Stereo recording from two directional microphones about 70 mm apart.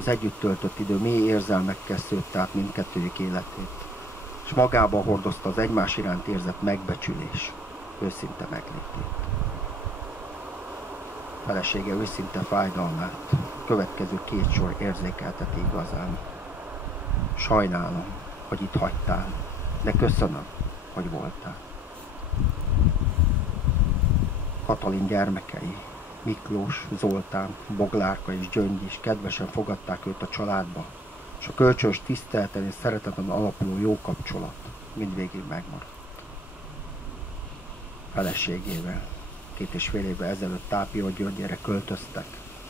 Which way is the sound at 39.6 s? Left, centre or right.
Left.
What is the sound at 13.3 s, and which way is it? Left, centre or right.
Bee, left.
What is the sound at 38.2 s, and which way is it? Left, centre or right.
Speech, left.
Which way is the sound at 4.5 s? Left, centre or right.
Left.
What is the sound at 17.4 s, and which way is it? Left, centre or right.
Speech, left.